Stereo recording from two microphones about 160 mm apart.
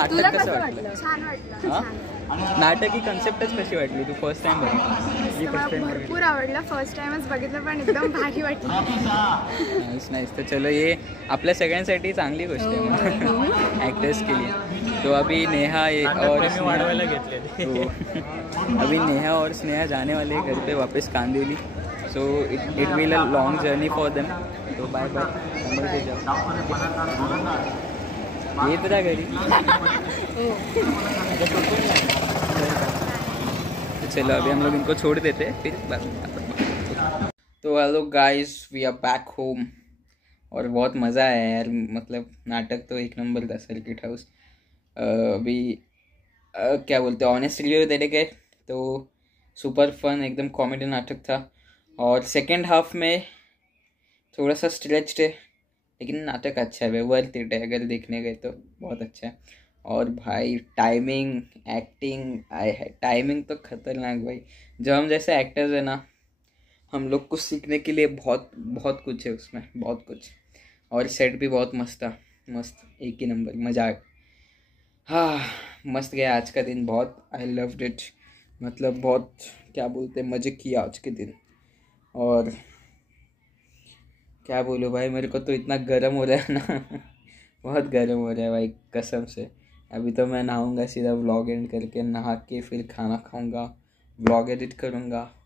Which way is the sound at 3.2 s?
65° left (ahead or behind).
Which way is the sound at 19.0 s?
15° right (ahead or behind).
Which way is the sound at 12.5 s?
65° left (ahead or behind).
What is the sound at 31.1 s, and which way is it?
Speech, 80° left.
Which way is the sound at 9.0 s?
45° left (ahead or behind).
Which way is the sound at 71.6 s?
5° left (ahead or behind).